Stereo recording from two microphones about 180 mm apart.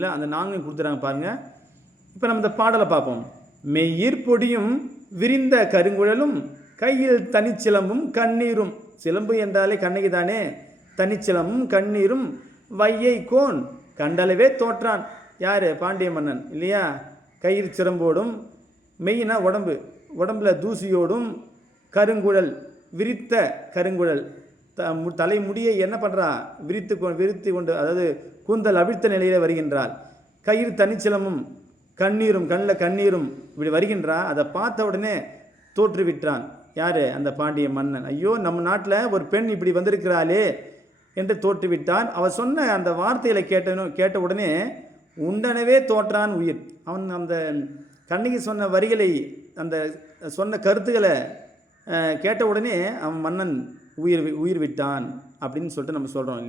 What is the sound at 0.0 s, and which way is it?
A man's voice, 15° right (ahead or behind).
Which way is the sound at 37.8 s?
15° right (ahead or behind).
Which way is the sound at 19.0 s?
15° right (ahead or behind).